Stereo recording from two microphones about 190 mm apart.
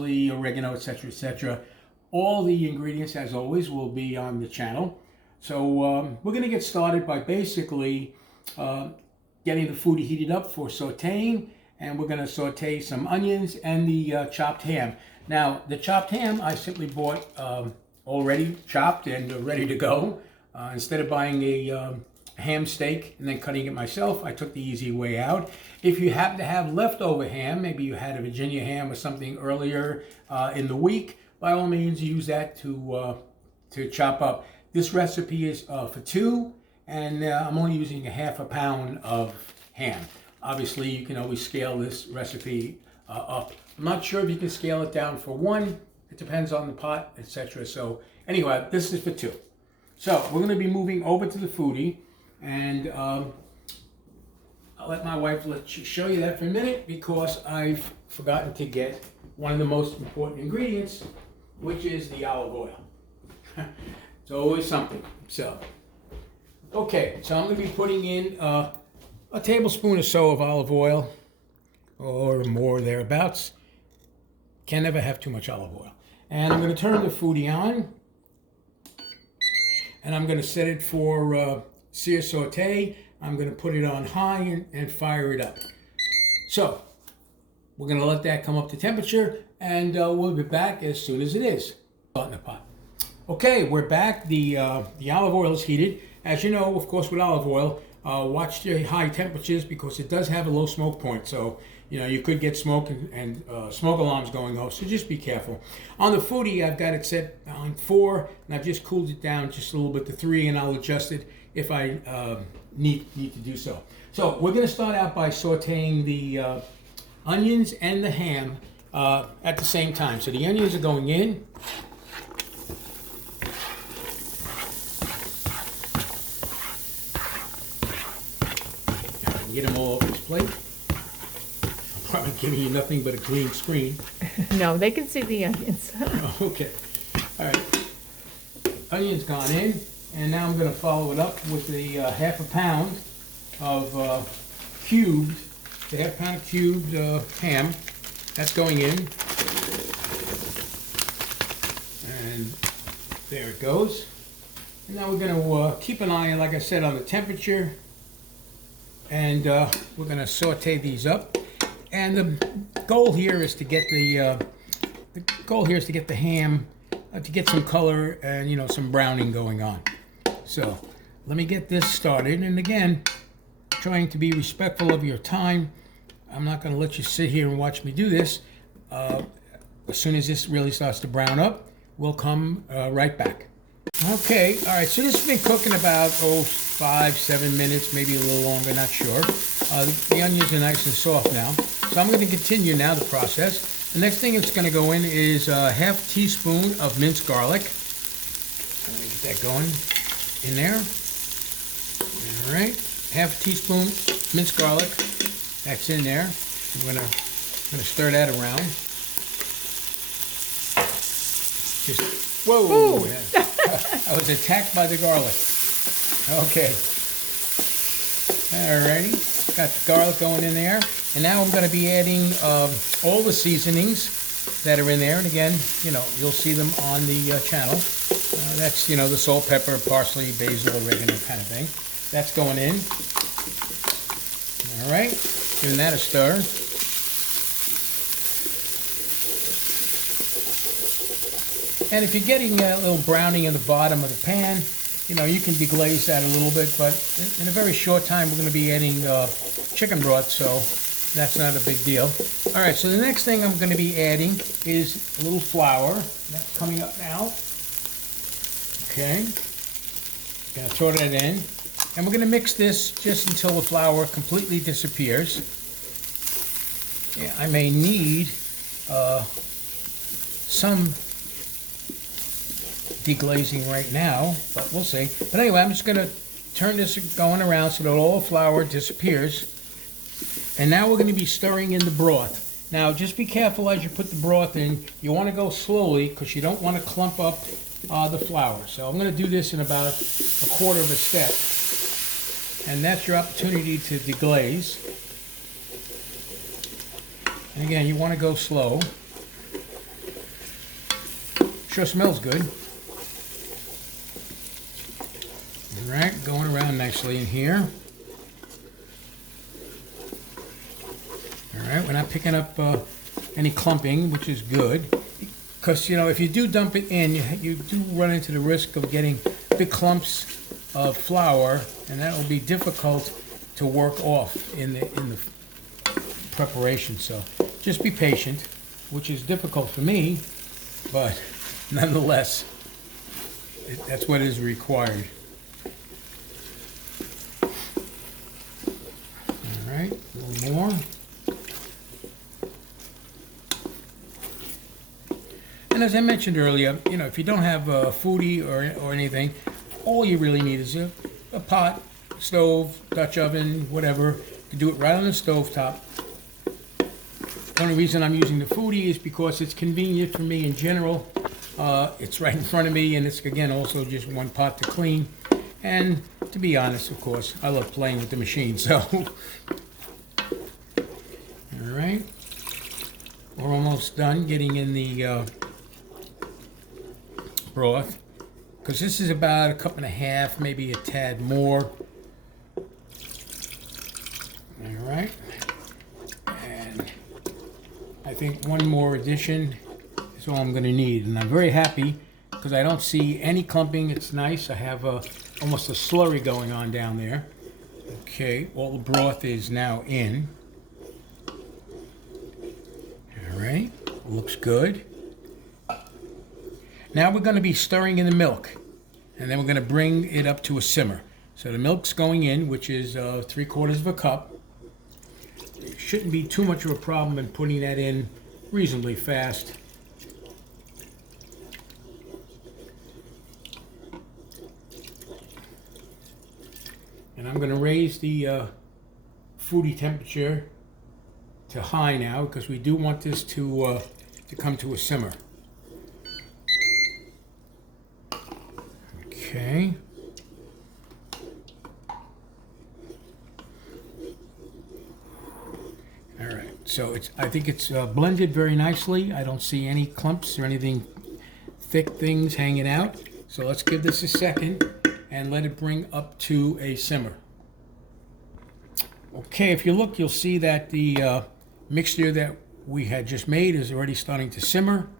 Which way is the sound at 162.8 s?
45° right (ahead or behind).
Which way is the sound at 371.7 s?
40° right (ahead or behind).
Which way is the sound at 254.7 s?
45° right (ahead or behind).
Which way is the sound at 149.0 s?
15° right (ahead or behind).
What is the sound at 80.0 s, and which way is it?
Speech, 35° right (ahead or behind).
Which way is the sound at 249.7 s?
50° right (ahead or behind).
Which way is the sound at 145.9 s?
35° right (ahead or behind).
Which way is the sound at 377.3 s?
65° right (ahead or behind).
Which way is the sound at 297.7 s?
45° right (ahead or behind).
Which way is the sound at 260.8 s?
45° right (ahead or behind).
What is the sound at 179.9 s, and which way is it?
Speech, 45° right (ahead or behind).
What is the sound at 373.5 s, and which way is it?
Speech, 55° right (ahead or behind).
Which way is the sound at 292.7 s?
45° right (ahead or behind).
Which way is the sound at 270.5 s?
50° right (ahead or behind).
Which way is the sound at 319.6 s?
55° right (ahead or behind).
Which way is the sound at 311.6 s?
50° right (ahead or behind).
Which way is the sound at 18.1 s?
5° left (ahead or behind).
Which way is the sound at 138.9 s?
30° right (ahead or behind).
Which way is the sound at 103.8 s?
35° right (ahead or behind).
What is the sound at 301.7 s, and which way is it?
Speech, 45° right (ahead or behind).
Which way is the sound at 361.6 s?
55° right (ahead or behind).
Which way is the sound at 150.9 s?
15° right (ahead or behind).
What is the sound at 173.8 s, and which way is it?
Cutlery, 45° right (ahead or behind).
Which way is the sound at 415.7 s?
50° right (ahead or behind).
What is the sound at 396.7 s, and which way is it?
Speech, 50° right (ahead or behind).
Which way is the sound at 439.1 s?
60° right (ahead or behind).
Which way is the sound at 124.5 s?
Centre (ahead or behind).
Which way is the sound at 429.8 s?
40° right (ahead or behind).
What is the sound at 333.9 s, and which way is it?
Speech, 55° right (ahead or behind).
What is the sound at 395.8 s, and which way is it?
Speech, 40° right (ahead or behind).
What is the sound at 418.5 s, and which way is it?
Speech, 50° right (ahead or behind).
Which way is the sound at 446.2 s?
50° right (ahead or behind).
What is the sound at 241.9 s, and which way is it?
Sizzle, 50° right (ahead or behind).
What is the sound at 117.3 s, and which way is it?
Speech, 40° right (ahead or behind).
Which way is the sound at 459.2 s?
40° right (ahead or behind).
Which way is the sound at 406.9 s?
70° right (ahead or behind).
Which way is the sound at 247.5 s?
55° right (ahead or behind).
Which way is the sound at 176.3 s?
45° right (ahead or behind).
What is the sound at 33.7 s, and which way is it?
Speech, centre (ahead or behind).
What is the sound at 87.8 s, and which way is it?
Speech, 40° right (ahead or behind).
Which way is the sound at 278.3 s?
60° right (ahead or behind).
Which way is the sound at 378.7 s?
55° right (ahead or behind).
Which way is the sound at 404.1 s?
50° right (ahead or behind).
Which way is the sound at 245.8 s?
45° right (ahead or behind).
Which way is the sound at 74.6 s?
55° right (ahead or behind).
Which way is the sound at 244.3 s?
55° right (ahead or behind).